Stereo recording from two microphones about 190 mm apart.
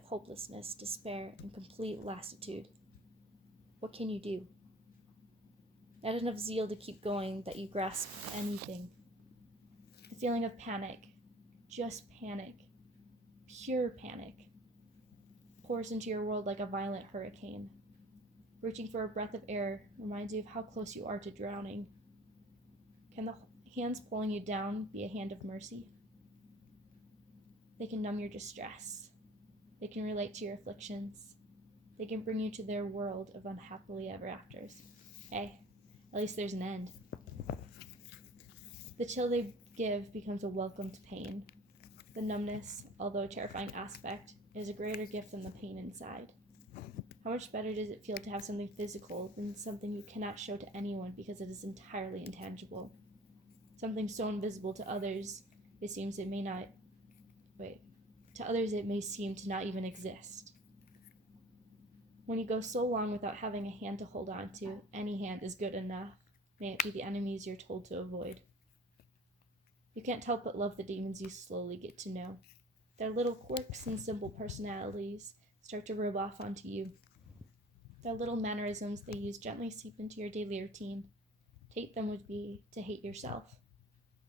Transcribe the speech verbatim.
hopelessness, despair, and complete lassitude. What can you do? Not enough zeal to keep going that you grasp anything. The feeling of panic, just panic, pure panic, pours into your world like a violent hurricane. Reaching for a breath of air reminds you of how close you are to drowning. Can the hands pulling you down be a hand of mercy? They can numb your distress. They can relate to your afflictions. They can bring you to their world of unhappily ever afters. Hey, at least there's an end. The chill they give becomes a welcomed pain. The numbness, although a terrifying aspect, is a greater gift than the pain inside. How much better does it feel to have something physical than something you cannot show to anyone because it is entirely intangible? Something so invisible to others, it seems it may not, wait, to others it may seem to not even exist. When you go so long without having a hand to hold on to, any hand is good enough. May it be the enemies you're told to avoid. You can't help but love the demons you slowly get to know. Their little quirks and simple personalities start to rub off onto you. Their little mannerisms they use gently seep into your daily routine. To hate them would be to hate yourself.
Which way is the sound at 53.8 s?
40° right (ahead or behind).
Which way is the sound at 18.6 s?
40° right (ahead or behind).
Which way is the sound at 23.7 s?
40° right (ahead or behind).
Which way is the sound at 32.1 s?
40° right (ahead or behind).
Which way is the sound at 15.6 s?
40° right (ahead or behind).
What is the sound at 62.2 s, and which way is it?
A woman's voice, 40° right (ahead or behind).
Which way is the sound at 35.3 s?
40° right (ahead or behind).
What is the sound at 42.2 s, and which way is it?
A woman's voice, 40° right (ahead or behind).